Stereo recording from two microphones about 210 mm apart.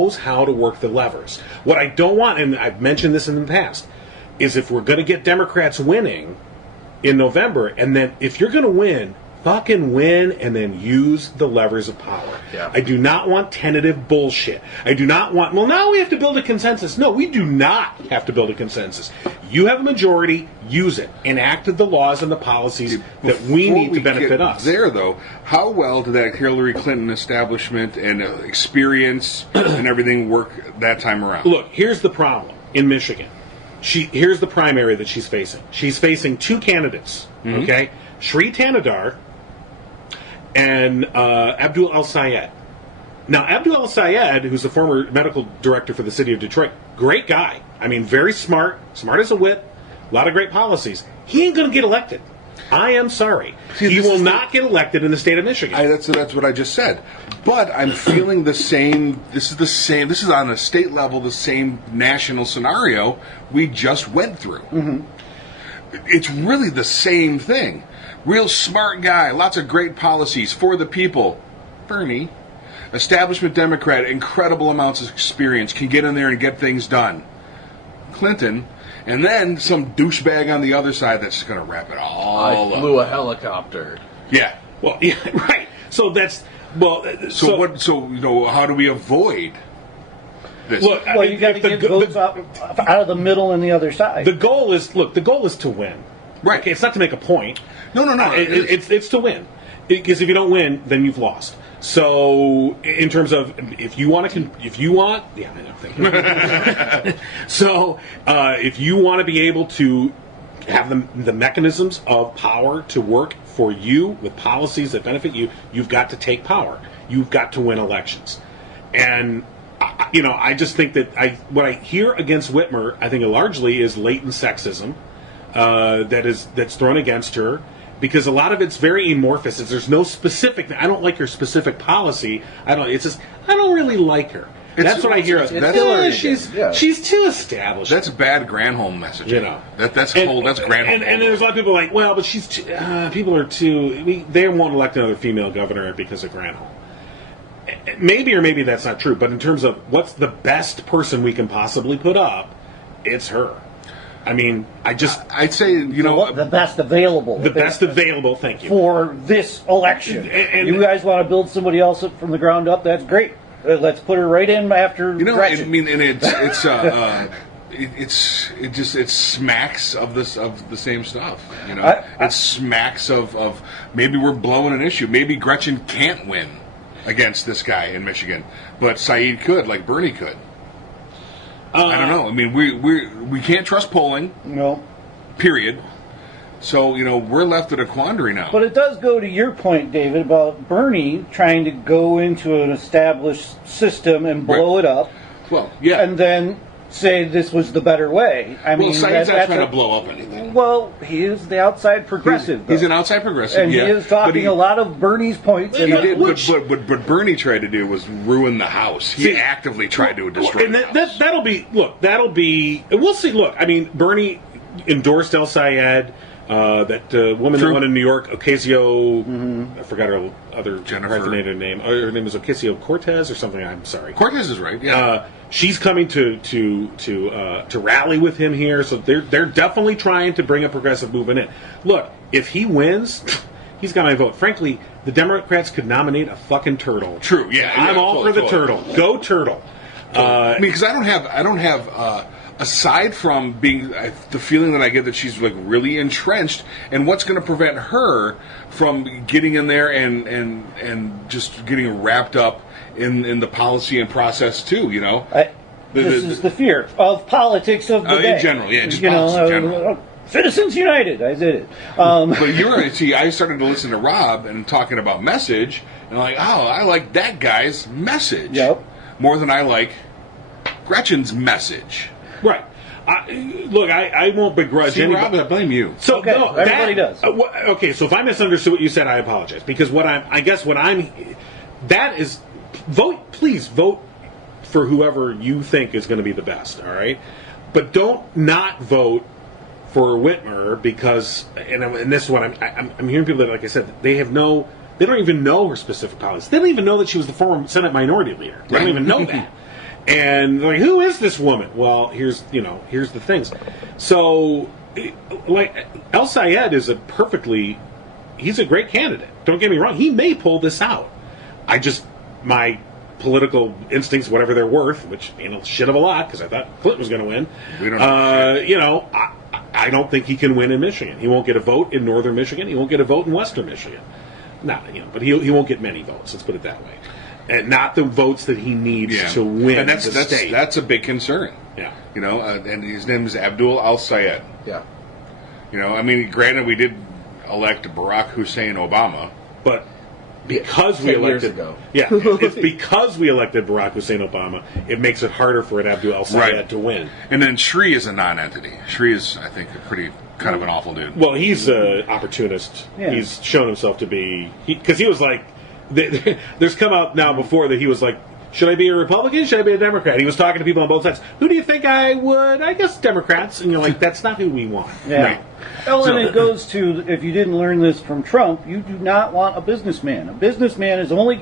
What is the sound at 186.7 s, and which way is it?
A man's voice, 70° left (ahead or behind).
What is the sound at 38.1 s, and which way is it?
Speech, 60° right (ahead or behind).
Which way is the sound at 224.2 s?
65° left (ahead or behind).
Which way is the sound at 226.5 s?
70° right (ahead or behind).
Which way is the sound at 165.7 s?
70° left (ahead or behind).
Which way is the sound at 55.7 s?
70° left (ahead or behind).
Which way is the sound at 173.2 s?
65° left (ahead or behind).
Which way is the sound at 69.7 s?
65° left (ahead or behind).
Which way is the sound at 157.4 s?
60° right (ahead or behind).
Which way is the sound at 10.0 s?
65° right (ahead or behind).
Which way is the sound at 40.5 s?
65° right (ahead or behind).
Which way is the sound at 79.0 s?
65° left (ahead or behind).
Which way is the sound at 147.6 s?
60° right (ahead or behind).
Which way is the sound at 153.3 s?
65° right (ahead or behind).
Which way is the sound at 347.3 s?
65° left (ahead or behind).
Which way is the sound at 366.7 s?
5° right (ahead or behind).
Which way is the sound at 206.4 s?
60° left (ahead or behind).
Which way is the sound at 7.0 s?
65° right (ahead or behind).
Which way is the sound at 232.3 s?
60° right (ahead or behind).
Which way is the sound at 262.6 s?
60° left (ahead or behind).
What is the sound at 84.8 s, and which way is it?
Speech, 60° right (ahead or behind).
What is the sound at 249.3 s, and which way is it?
A man's voice, 70° left (ahead or behind).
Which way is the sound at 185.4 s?
60° left (ahead or behind).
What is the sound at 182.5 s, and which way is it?
A man's voice, 70° left (ahead or behind).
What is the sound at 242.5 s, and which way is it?
Speech, 65° left (ahead or behind).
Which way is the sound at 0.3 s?
60° right (ahead or behind).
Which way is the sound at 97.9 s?
70° left (ahead or behind).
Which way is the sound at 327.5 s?
60° right (ahead or behind).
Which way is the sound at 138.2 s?
70° left (ahead or behind).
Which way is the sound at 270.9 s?
70° left (ahead or behind).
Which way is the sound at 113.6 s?
65° right (ahead or behind).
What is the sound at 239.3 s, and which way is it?
Speech, 65° right (ahead or behind).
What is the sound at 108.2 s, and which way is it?
Speech, 60° right (ahead or behind).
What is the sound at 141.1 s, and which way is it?
A man's voice, 60° right (ahead or behind).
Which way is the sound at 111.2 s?
60° right (ahead or behind).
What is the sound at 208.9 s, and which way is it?
Speech, 60° left (ahead or behind).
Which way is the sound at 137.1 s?
55° right (ahead or behind).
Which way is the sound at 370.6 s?
5° right (ahead or behind).